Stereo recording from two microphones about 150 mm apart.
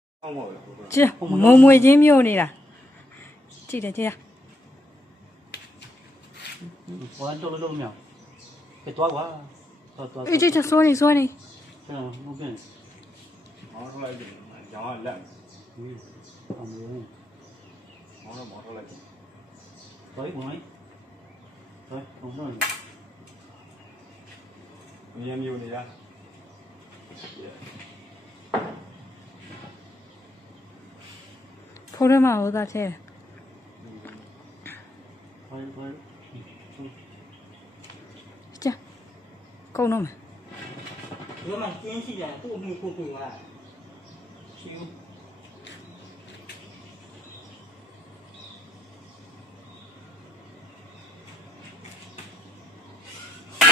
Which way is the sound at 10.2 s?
20° left (ahead or behind).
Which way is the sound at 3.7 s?
15° left (ahead or behind).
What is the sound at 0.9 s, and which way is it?
Speech, 20° left (ahead or behind).